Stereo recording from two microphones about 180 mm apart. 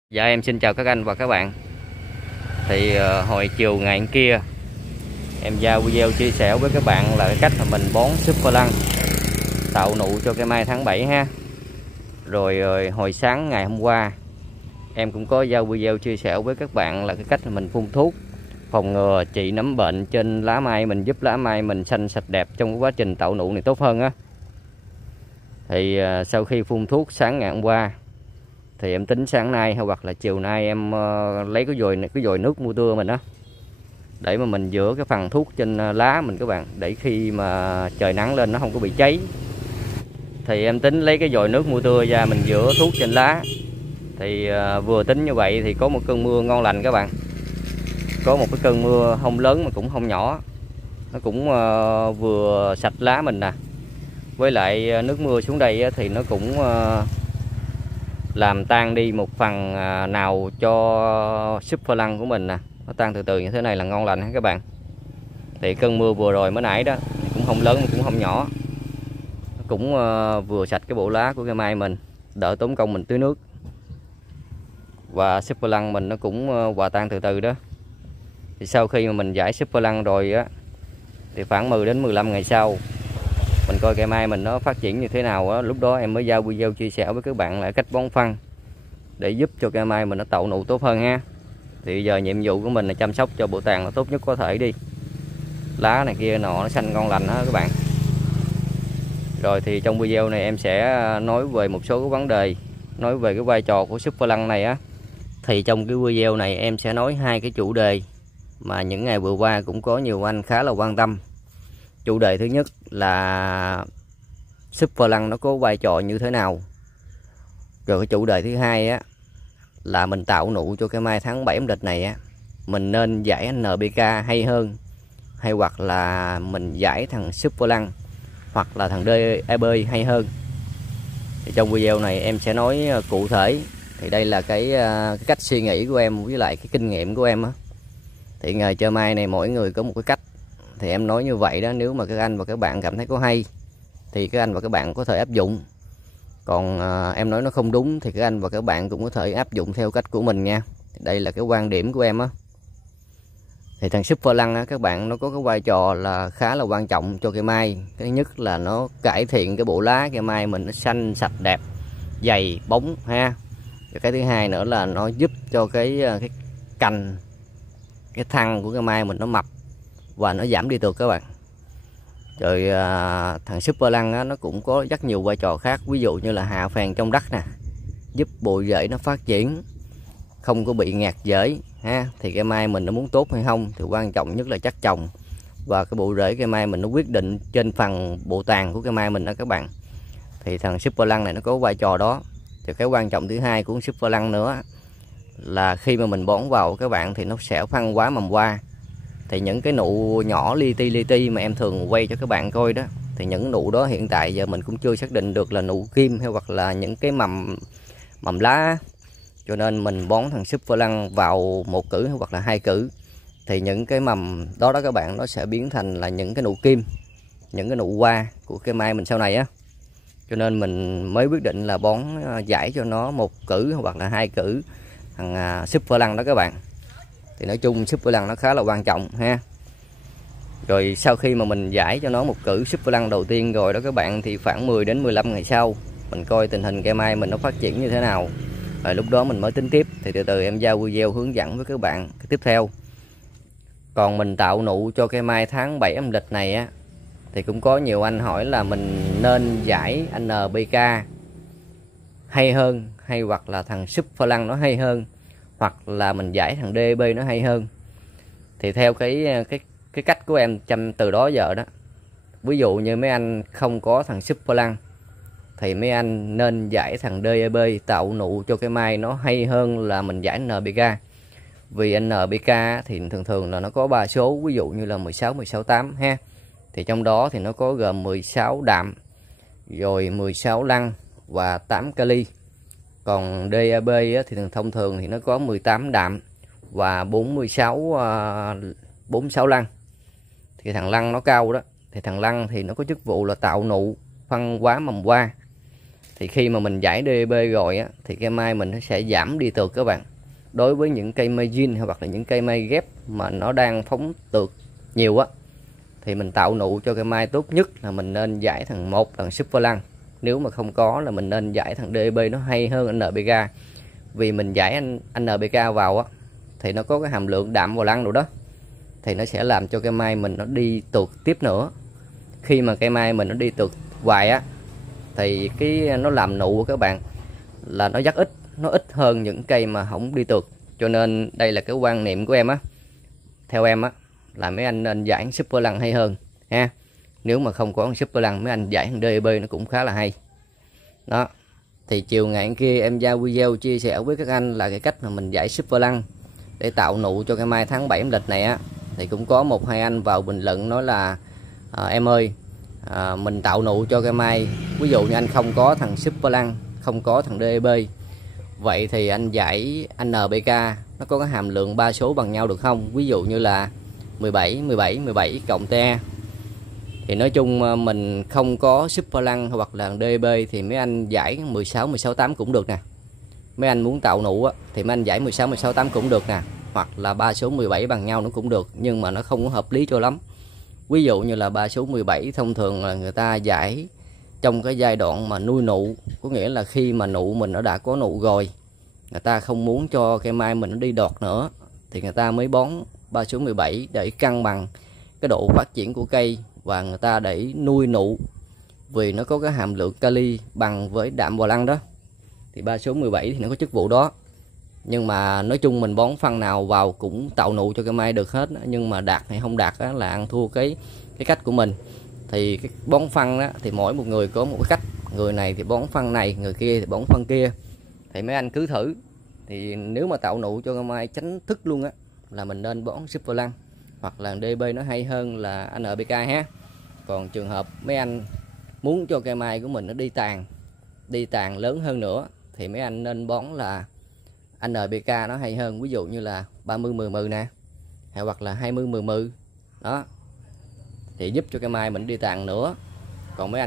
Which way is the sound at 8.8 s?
45° left (ahead or behind).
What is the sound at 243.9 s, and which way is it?
Speech, 10° right (ahead or behind).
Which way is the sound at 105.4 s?
10° left (ahead or behind).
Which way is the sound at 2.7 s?
Centre (ahead or behind).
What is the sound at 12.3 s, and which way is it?
Speech, 10° right (ahead or behind).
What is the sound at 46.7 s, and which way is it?
Speech, 5° right (ahead or behind).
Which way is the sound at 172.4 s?
15° left (ahead or behind).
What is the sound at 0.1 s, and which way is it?
Speech, centre (ahead or behind).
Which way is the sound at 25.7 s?
5° right (ahead or behind).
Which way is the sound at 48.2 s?
10° right (ahead or behind).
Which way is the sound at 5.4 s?
5° right (ahead or behind).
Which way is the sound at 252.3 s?
10° right (ahead or behind).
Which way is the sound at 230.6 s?
10° left (ahead or behind).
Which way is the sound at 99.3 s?
Centre (ahead or behind).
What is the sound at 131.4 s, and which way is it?
Speech, 10° left (ahead or behind).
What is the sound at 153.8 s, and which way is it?
Speech, 15° left (ahead or behind).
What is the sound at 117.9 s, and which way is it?
Speech, 15° left (ahead or behind).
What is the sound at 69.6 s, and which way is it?
Speech, 10° right (ahead or behind).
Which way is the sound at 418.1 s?
Centre (ahead or behind).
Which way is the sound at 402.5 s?
35° right (ahead or behind).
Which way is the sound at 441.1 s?
25° right (ahead or behind).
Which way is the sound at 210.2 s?
10° left (ahead or behind).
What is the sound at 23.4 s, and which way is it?
Speech, 10° right (ahead or behind).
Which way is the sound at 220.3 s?
5° left (ahead or behind).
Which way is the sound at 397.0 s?
25° right (ahead or behind).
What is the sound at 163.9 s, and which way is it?
Speech, 15° left (ahead or behind).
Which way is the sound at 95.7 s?
5° right (ahead or behind).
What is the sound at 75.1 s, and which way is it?
Speech, centre (ahead or behind).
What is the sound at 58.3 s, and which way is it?
Speech, centre (ahead or behind).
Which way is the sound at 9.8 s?
5° right (ahead or behind).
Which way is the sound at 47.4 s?
60° left (ahead or behind).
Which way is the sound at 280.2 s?
15° right (ahead or behind).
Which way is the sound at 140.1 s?
15° left (ahead or behind).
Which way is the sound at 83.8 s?
10° right (ahead or behind).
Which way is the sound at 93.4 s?
5° right (ahead or behind).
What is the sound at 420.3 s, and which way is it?
Speech, 20° right (ahead or behind).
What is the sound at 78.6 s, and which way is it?
Speech, centre (ahead or behind).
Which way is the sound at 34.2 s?
5° right (ahead or behind).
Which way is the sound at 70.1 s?
5° right (ahead or behind).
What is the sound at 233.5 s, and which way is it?
Speech, 10° left (ahead or behind).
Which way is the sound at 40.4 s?
5° right (ahead or behind).